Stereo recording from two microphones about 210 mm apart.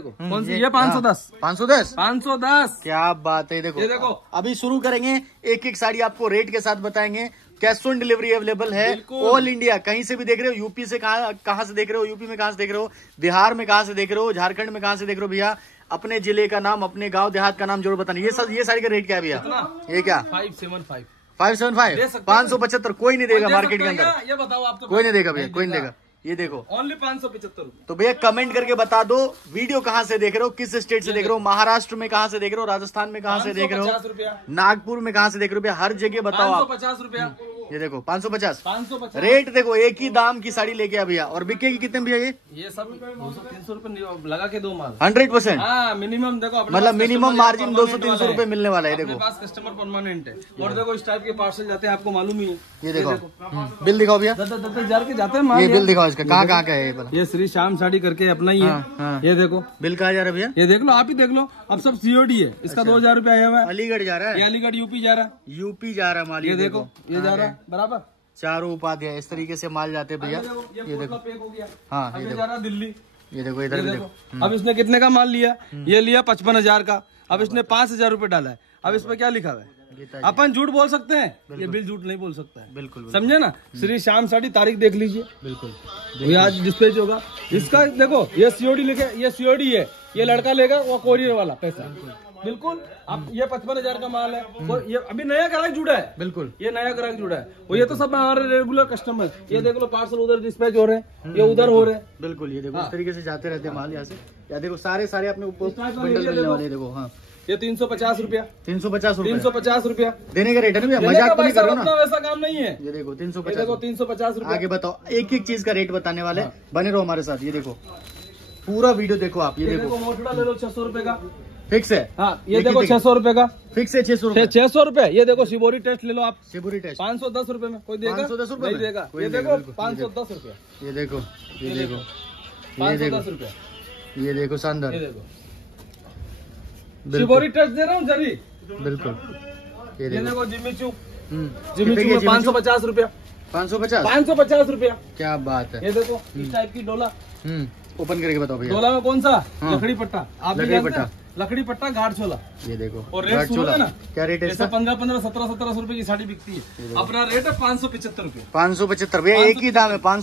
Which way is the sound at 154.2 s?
10° right (ahead or behind).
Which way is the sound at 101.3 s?
45° right (ahead or behind).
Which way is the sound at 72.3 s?
Centre (ahead or behind).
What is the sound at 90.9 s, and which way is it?
A man's voice, 45° right (ahead or behind).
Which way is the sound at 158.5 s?
20° right (ahead or behind).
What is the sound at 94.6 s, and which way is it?
A man's voice, 5° right (ahead or behind).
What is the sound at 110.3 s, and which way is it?
A man's voice, 15° right (ahead or behind).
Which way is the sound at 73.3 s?
15° right (ahead or behind).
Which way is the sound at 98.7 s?
20° left (ahead or behind).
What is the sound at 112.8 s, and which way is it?
A man's voice, 10° right (ahead or behind).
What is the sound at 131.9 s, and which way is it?
Music, 30° right (ahead or behind).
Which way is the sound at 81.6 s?
45° right (ahead or behind).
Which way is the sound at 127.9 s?
Centre (ahead or behind).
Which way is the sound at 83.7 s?
40° right (ahead or behind).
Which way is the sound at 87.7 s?
45° right (ahead or behind).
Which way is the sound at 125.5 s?
45° right (ahead or behind).